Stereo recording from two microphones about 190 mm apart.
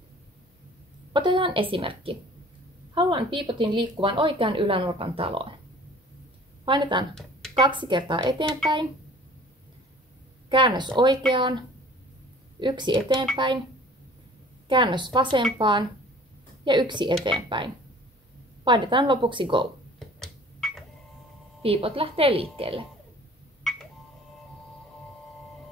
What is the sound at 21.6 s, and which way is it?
Speech, 30° right (ahead or behind).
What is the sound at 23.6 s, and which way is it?
Telephone dialing, centre (ahead or behind).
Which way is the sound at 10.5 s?
25° right (ahead or behind).